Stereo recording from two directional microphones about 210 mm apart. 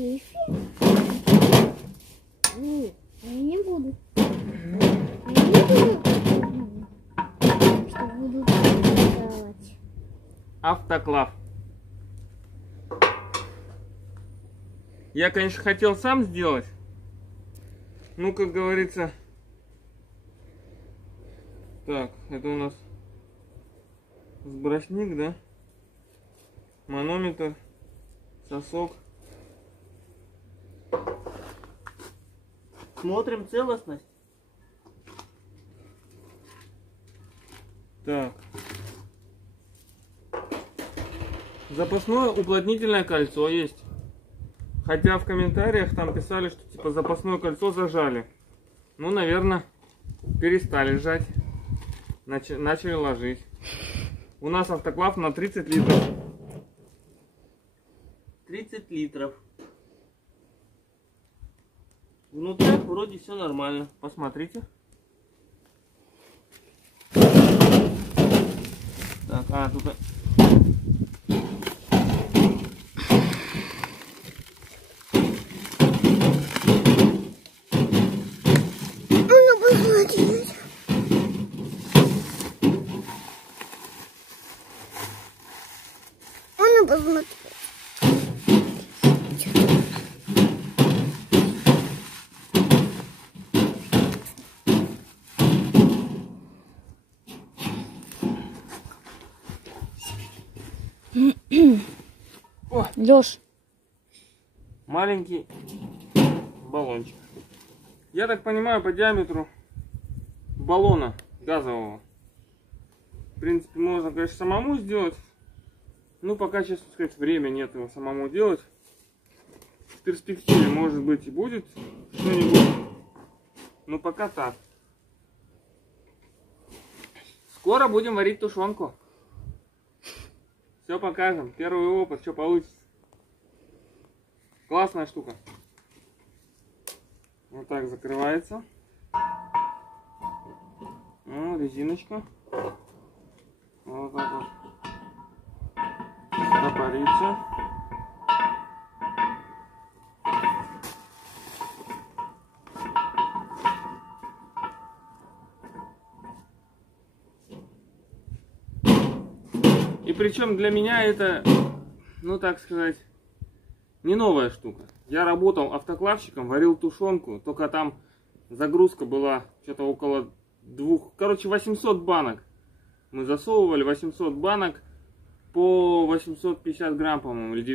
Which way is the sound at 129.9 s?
5° right (ahead or behind).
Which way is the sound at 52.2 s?
5° left (ahead or behind).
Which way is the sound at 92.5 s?
Centre (ahead or behind).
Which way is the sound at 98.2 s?
5° left (ahead or behind).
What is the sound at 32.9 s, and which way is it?
Speech, 5° left (ahead or behind).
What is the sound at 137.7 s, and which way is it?
Speech, 10° left (ahead or behind).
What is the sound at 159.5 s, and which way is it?
Speech, centre (ahead or behind).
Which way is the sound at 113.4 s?
10° left (ahead or behind).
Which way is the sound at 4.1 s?
5° right (ahead or behind).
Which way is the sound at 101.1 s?
35° right (ahead or behind).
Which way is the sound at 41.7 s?
15° left (ahead or behind).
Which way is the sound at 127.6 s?
5° left (ahead or behind).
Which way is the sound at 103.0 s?
35° right (ahead or behind).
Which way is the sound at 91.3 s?
Centre (ahead or behind).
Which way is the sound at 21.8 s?
5° left (ahead or behind).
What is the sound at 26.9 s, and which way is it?
Speech, 10° left (ahead or behind).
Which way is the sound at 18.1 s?
5° left (ahead or behind).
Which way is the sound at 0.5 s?
5° right (ahead or behind).